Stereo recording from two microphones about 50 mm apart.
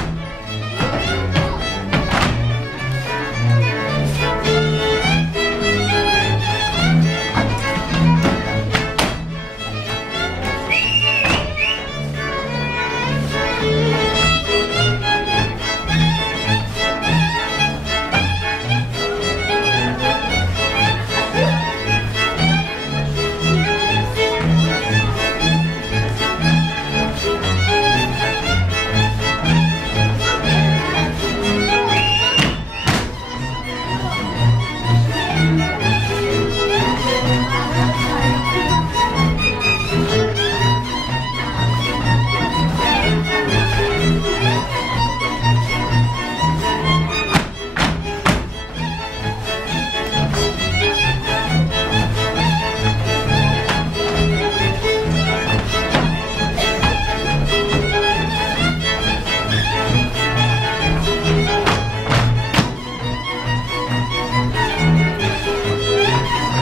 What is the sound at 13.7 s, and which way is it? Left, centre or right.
Music, left.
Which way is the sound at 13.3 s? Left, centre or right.
Centre.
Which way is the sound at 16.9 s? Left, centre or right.
Centre.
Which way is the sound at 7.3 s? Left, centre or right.
Centre.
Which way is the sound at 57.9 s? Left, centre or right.
Centre.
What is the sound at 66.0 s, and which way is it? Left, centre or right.
Music, centre.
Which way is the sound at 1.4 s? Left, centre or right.
Centre.